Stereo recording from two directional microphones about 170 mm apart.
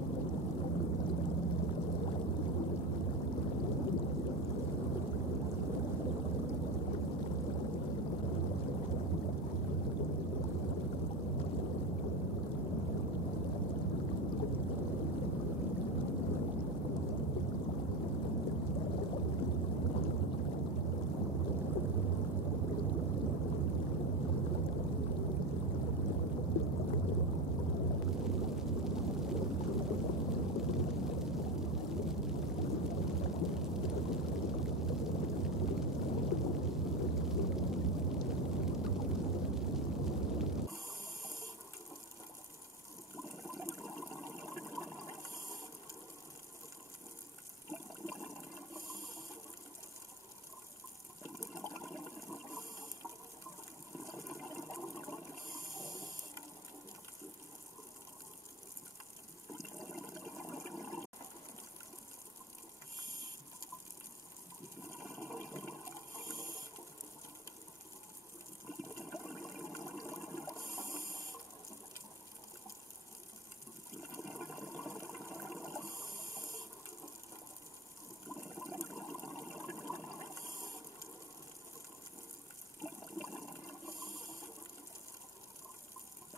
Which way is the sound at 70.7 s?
15° left (ahead or behind).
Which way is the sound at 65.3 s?
15° left (ahead or behind).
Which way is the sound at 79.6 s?
10° left (ahead or behind).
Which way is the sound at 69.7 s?
15° left (ahead or behind).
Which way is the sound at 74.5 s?
10° left (ahead or behind).